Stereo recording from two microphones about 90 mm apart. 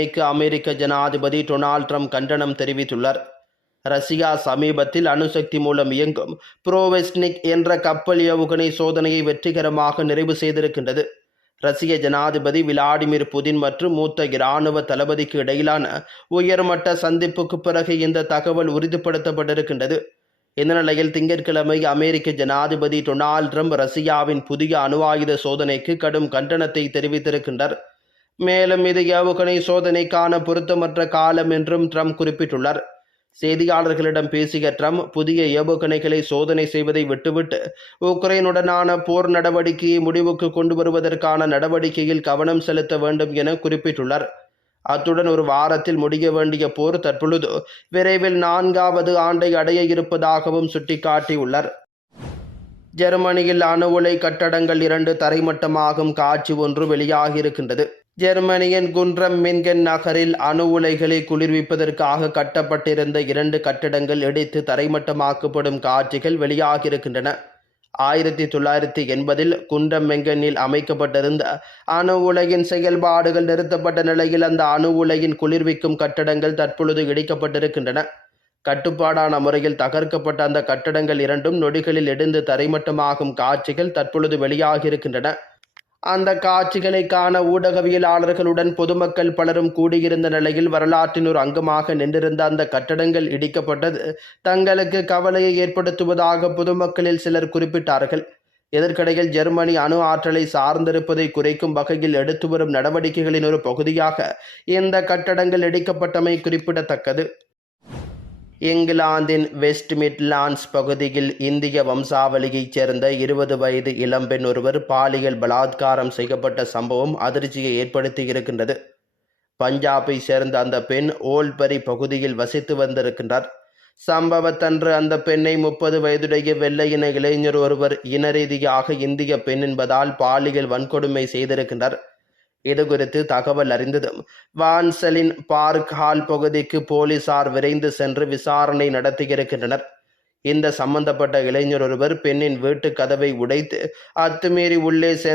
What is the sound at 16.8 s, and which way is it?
Speech, 55° right (ahead or behind).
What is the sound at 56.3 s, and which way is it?
A man's voice, 50° right (ahead or behind).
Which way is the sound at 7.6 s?
45° right (ahead or behind).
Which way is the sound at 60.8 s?
50° right (ahead or behind).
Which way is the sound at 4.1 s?
45° right (ahead or behind).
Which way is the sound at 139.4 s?
20° left (ahead or behind).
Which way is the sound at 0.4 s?
60° right (ahead or behind).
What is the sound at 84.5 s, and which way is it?
Speech, 55° right (ahead or behind).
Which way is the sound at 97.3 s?
50° right (ahead or behind).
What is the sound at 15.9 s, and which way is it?
Speech, 60° right (ahead or behind).